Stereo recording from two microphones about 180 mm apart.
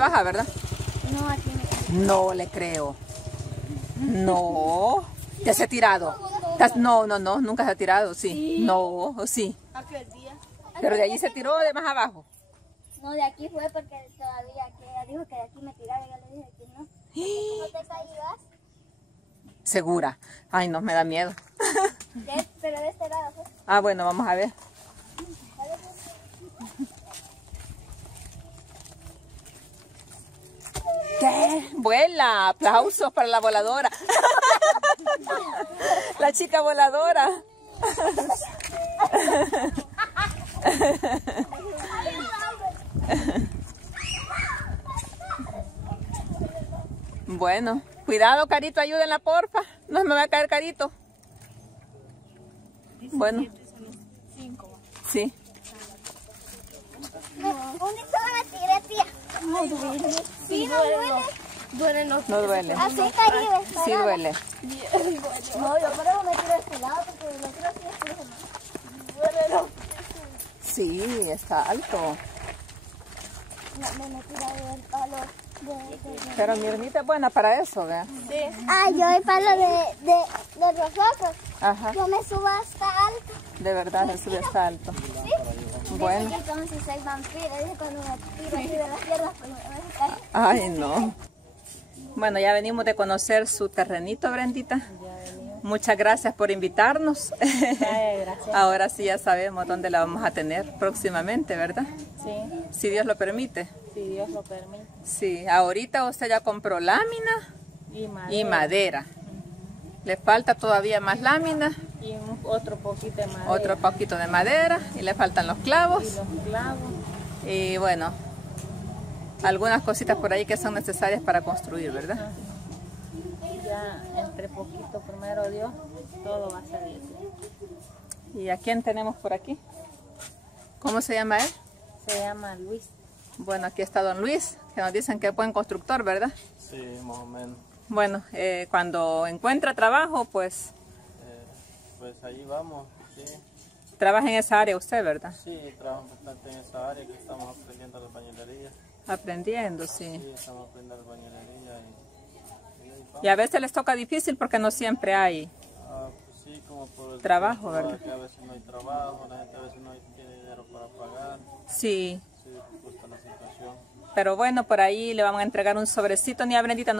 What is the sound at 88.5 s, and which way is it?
A woman's voice, 5° left (ahead or behind).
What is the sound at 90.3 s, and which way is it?
Speech, 10° right (ahead or behind).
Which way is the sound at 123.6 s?
10° left (ahead or behind).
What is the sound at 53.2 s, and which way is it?
Speech, 10° right (ahead or behind).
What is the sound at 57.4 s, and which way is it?
Speech, 5° right (ahead or behind).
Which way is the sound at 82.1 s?
15° left (ahead or behind).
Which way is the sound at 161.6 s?
Centre (ahead or behind).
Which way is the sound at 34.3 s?
5° right (ahead or behind).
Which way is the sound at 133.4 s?
5° right (ahead or behind).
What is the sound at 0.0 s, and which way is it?
A woman's voice, centre (ahead or behind).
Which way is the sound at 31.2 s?
10° right (ahead or behind).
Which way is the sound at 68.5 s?
20° right (ahead or behind).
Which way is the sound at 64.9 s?
30° right (ahead or behind).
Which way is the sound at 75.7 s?
15° right (ahead or behind).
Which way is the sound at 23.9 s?
15° left (ahead or behind).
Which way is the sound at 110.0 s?
Centre (ahead or behind).